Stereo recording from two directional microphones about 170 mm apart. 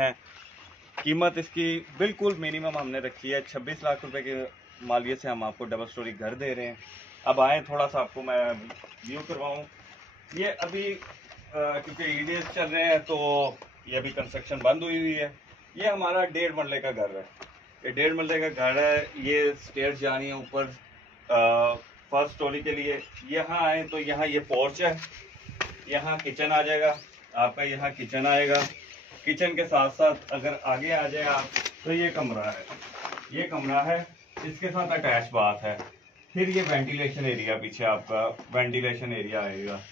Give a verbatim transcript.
कीमत इसकी बिल्कुल मिनिमम हमने रखी है, छब्बीस लाख रुपए के मालिये से हम आपको डबल स्टोरी घर दे रहे हैं। अब आए थोड़ा सा आपको मैं व्यू करवाऊं। ये अभी क्योंकि ईडीएस चल रहे हैं तो ये अभी कंस्ट्रक्शन बंद हुई हुई है। ये हमारा डेढ़ मरले का घर है, ये डेढ़ मरले का घर है। ये स्टेयर्स जानी है ऊपर फर्स्ट स्टोरी के लिए। यहाँ आए तो यहाँ ये पोर्च है, यहाँ किचन आ जाएगा आपका, यहाँ किचन आएगा। किचन के साथ साथ अगर आगे आ जाए आप तो ये कमरा है, ये कमरा है, इसके साथ अटैच बाथ है। फिर ये वेंटिलेशन एरिया, पीछे आपका वेंटिलेशन एरिया आएगा।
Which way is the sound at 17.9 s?
45° right (ahead or behind).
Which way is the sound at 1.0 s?
10° left (ahead or behind).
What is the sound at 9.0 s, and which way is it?
A man's voice, 15° right (ahead or behind).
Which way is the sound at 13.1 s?
20° right (ahead or behind).